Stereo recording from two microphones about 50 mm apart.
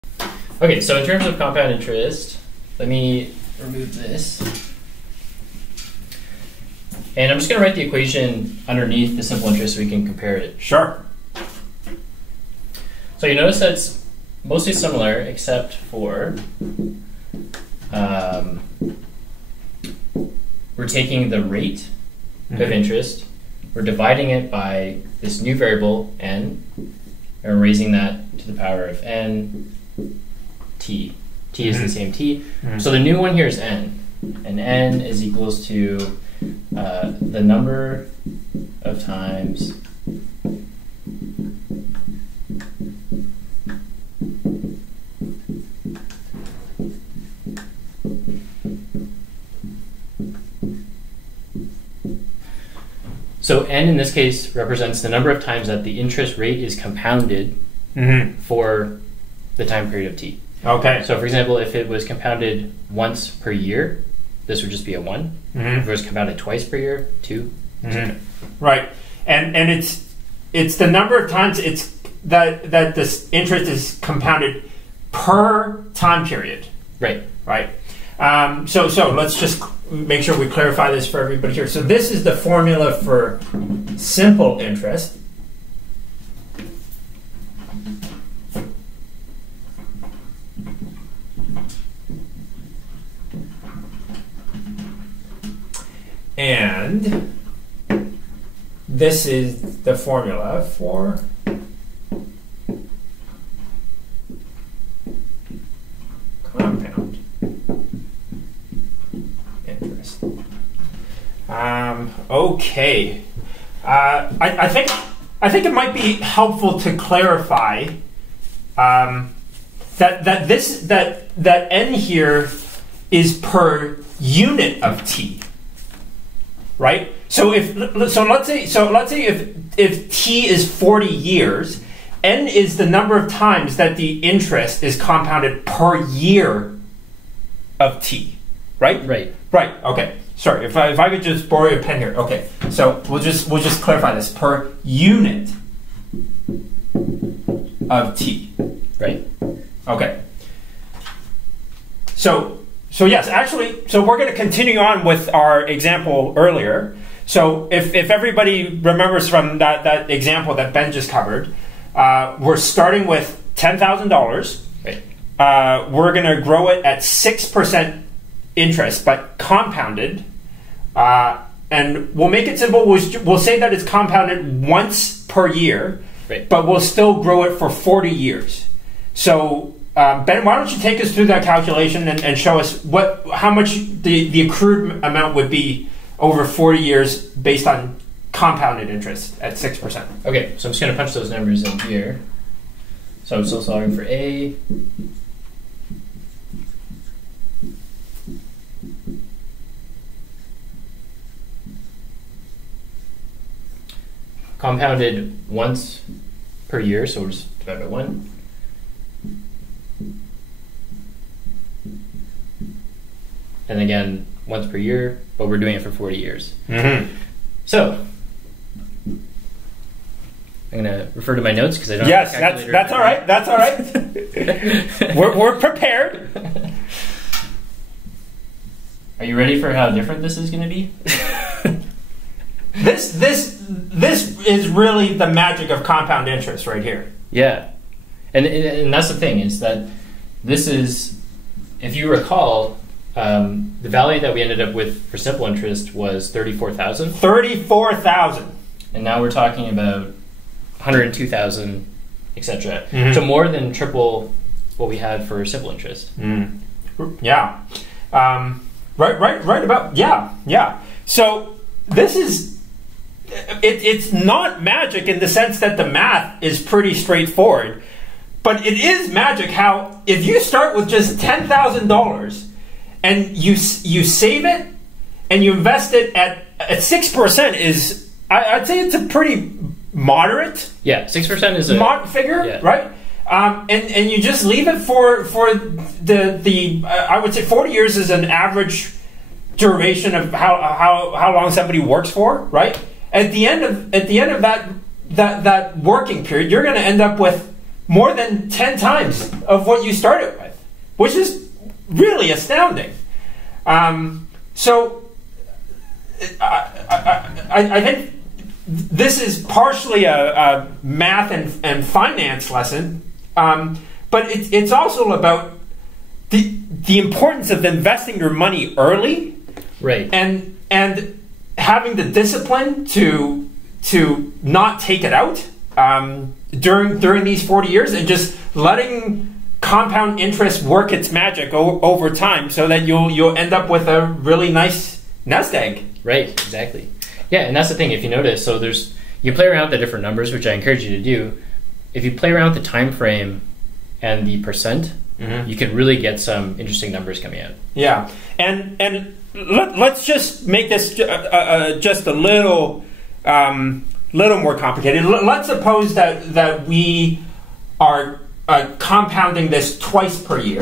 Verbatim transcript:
Okay, so in terms of compound interest, let me remove this. And I'm just going to write the equation underneath the simple interest so we can compare it. Sure. So you notice that it's mostly similar except for um, we're taking the rate mm-hmm. of interest, we're dividing it by this new variable n, and we're raising that to the power of n t. T is mm-hmm. the same t. Mm-hmm. So the new one here is n, and n is equals to uh, the number of times So n in this case represents the number of times that the interest rate is compounded mm-hmm. for the time period of t. Okay. So for example, if it was compounded once per year, this would just be a one. Mm-hmm. If it was compounded twice per year, two. Mm-hmm. Right. And and it's it's the number of times it's that that this interest is compounded per time period. Right. Right. Um, so so let's just make sure we clarify this for everybody here. So this is the formula for simple interest. And this is the formula for compound interest. Um, okay. Uh, I, I think I think it might be helpful to clarify um, that that this that that n here is per unit of t. Right? So if so let's say so let's say if if t is forty years, n is the number of times that the interest is compounded per year of t. Right? Right. Right. Okay. Sorry, if I if I could just borrow your pen here. Okay. So we'll just we'll just clarify this per unit of t. Right. Okay. So So yes, actually, so we're going to continue on with our example earlier. So if, if everybody remembers from that, that example that Ben just covered, uh, we're starting with ten thousand dollars. Right. Uh, we're going to grow it at six percent interest, but compounded. Uh, and we'll make it simple. We'll, we'll say that it's compounded once per year, right. But we'll still grow it for forty years. So Uh, Ben, why don't you take us through that calculation and, and show us what, how much the, the accrued amount would be over forty years based on compounded interest at six percent. Okay, so I'm just going to punch those numbers in here. So I'm still solving for A. Compounded once per year, so we'll just divide by one. And again, once per year, but we're doing it for forty years. Mm-hmm. So, I'm going to refer to my notes because I don't yes, have a calculator. Yes, that's, that's all right. That's all right. we're, we're prepared. Are you ready for how different this is going to be? this, this, this is really the magic of compound interest right here. Yeah. And, and that's the thing, is that this is, if you recall, um, the value that we ended up with for simple interest was thirty-four thousand. thirty-four thousand. And now we're talking about one hundred two thousand, et cetera. Mm-hmm. So more than triple what we had for simple interest. Mm. Yeah. Um, right, right, right about, yeah, yeah. So this is, it, it's not magic in the sense that the math is pretty straightforward, but it is magic how if you start with just ten thousand dollars and you you save it and you invest it at, at six percent is, I, I'd say it's a pretty moderate yeah, six percent is a mod figure, yeah. right? Um, and, and you just leave it for, for the, the uh, I would say forty years is an average duration of how, how, how long somebody works for, right? At the end of, at the end of that, that, that working period, you're going to end up with more than ten times of what you started with, which is really astounding. Um, so I, I, I, I think this is partially a, a math and, and finance lesson, um, but it, it's also about the the importance of investing your money early, right? And and having the discipline to to not take it out um, during during these forty years, and just letting compound interest work its magic o over time, so that you'll you'll end up with a really nice nest egg. Right. Exactly. Yeah, and that's the thing. If you notice, so there's you play around with the different numbers, which I encourage you to do. If you play around with the time frame and the percent, mm-hmm. you can really get some interesting numbers coming out. Yeah, and and let, let's just make this uh, uh, just a little um, little more complicated. L let's suppose that that we are uh, compounding this twice per year.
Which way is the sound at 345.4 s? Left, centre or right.
Right.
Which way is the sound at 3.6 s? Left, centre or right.
Centre.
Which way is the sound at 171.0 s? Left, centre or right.
Left.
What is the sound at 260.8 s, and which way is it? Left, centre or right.
Speech, left.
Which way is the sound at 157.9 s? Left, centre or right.
Left.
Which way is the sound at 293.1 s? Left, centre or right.
Left.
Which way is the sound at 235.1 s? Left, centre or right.
Left.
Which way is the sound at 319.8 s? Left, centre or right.
Right.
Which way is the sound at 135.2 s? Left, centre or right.
Centre.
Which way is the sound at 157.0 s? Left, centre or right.
Centre.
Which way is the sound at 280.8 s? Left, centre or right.
Right.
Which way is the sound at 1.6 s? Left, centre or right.
Right.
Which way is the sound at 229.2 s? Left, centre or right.
Centre.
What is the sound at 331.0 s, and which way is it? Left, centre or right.
Speech, left.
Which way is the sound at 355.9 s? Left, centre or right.
Centre.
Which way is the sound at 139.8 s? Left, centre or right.
Left.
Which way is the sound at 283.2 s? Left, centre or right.
Centre.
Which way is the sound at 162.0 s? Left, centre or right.
Left.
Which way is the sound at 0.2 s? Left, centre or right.
Centre.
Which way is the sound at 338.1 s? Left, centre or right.
Right.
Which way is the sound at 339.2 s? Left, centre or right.
Right.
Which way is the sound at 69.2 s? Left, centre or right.
Centre.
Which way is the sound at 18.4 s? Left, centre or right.
Centre.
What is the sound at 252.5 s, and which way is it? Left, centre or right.
Speech, centre.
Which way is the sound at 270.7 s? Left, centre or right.
Centre.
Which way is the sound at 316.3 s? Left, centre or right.
Left.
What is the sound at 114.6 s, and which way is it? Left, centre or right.
Speech, left.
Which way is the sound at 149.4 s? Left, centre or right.
Centre.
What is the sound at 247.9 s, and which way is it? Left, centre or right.
Speech, left.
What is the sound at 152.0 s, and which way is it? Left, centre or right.
Speech, left.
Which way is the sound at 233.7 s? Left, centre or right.
Left.